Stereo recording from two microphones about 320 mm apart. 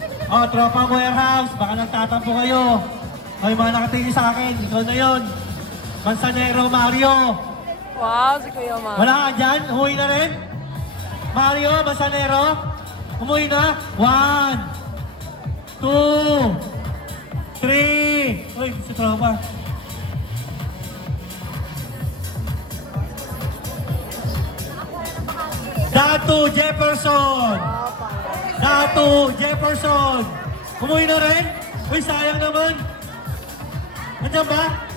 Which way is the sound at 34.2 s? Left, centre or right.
Centre.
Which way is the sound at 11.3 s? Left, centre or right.
Centre.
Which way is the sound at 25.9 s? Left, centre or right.
Centre.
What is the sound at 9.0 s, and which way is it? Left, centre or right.
Speech, centre.